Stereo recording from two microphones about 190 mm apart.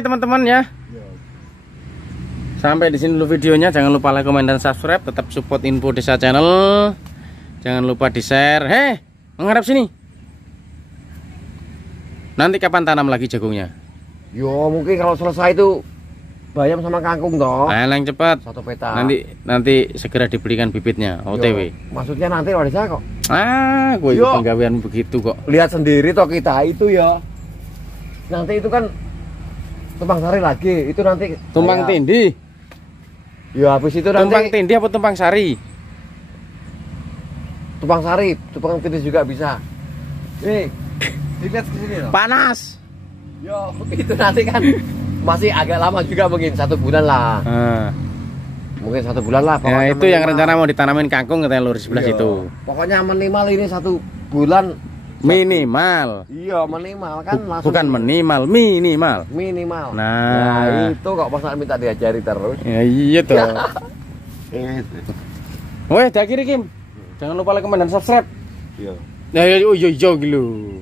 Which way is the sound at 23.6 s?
15° left (ahead or behind).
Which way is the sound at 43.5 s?
10° right (ahead or behind).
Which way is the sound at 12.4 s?
Centre (ahead or behind).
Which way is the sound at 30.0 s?
10° left (ahead or behind).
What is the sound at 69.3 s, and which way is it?
Speech, 5° left (ahead or behind).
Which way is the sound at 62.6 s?
10° left (ahead or behind).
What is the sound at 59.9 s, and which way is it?
A man's voice, 15° left (ahead or behind).